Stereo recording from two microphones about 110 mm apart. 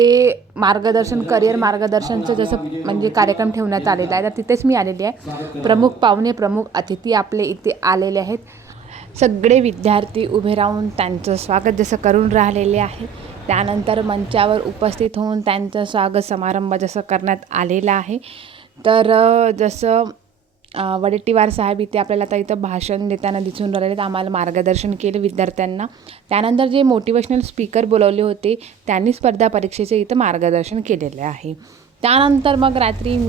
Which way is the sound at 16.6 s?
90° right.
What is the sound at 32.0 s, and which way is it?
Speech, 60° right (ahead or behind).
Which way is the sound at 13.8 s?
55° right (ahead or behind).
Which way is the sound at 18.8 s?
50° right (ahead or behind).